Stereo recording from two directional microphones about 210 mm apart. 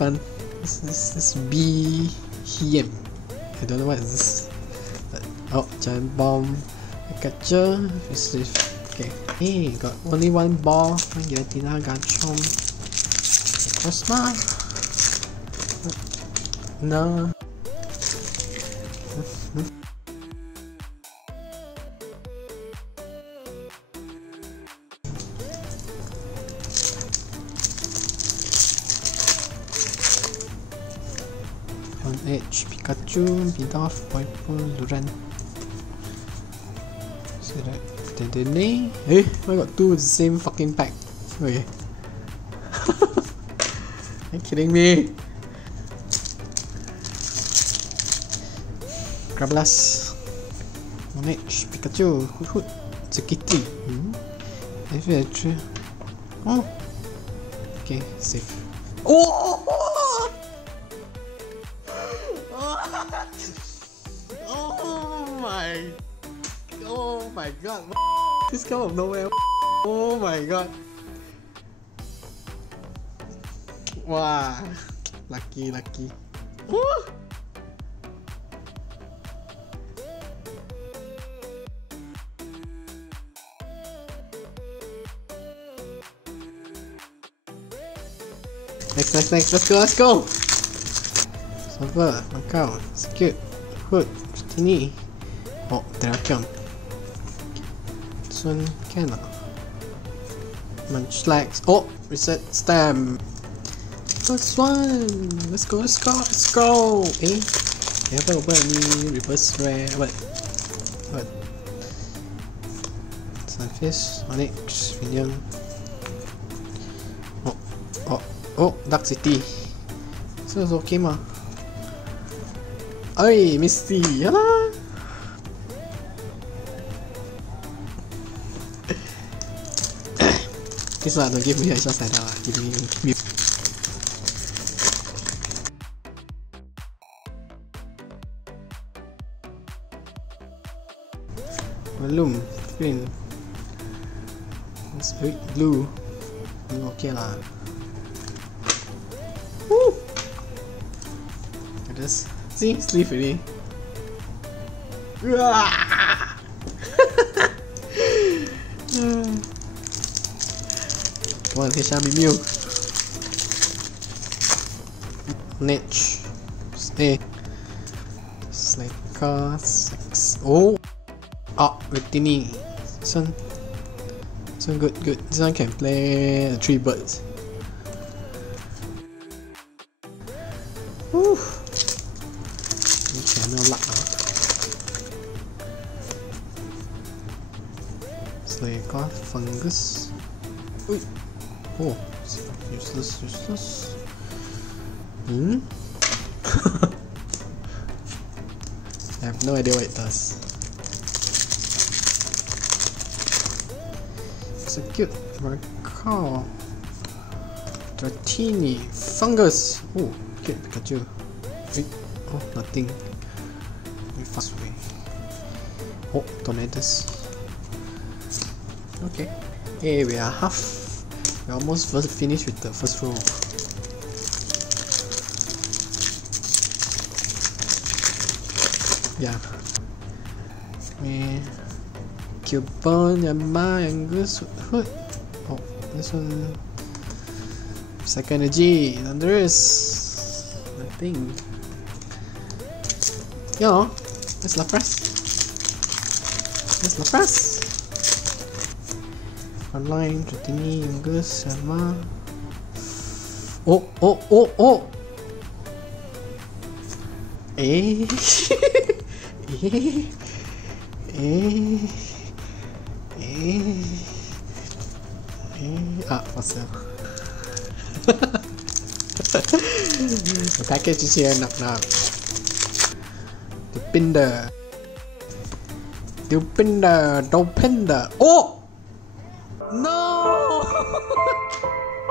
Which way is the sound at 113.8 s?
20° left (ahead or behind).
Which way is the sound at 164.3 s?
5° left (ahead or behind).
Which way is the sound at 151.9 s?
Centre (ahead or behind).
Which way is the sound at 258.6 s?
Centre (ahead or behind).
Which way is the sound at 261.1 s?
15° left (ahead or behind).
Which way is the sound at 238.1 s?
15° left (ahead or behind).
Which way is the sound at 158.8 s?
15° left (ahead or behind).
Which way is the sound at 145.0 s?
15° left (ahead or behind).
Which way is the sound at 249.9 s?
15° left (ahead or behind).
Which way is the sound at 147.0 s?
15° left (ahead or behind).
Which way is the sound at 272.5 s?
5° left (ahead or behind).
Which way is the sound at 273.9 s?
15° left (ahead or behind).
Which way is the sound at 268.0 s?
30° left (ahead or behind).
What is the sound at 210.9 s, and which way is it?
Speech, 25° left (ahead or behind).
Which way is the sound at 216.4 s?
20° left (ahead or behind).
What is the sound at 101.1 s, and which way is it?
Speech, 20° left (ahead or behind).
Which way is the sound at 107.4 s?
5° left (ahead or behind).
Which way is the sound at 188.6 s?
20° left (ahead or behind).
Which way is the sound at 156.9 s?
5° right (ahead or behind).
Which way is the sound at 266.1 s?
15° left (ahead or behind).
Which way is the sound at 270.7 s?
20° left (ahead or behind).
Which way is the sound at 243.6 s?
20° left (ahead or behind).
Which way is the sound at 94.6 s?
20° left (ahead or behind).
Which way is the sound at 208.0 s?
15° left (ahead or behind).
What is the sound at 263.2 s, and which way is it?
Speech, 25° left (ahead or behind).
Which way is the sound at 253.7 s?
20° left (ahead or behind).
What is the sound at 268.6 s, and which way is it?
Speech, 5° left (ahead or behind).